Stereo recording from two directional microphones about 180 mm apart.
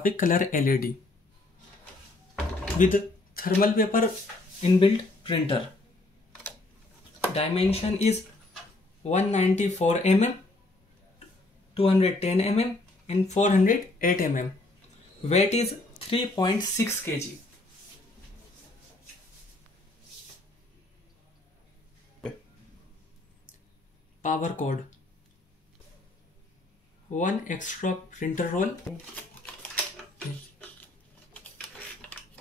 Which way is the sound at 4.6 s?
30° left (ahead or behind).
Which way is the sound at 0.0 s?
50° left (ahead or behind).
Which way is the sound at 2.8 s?
50° left (ahead or behind).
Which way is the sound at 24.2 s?
45° left (ahead or behind).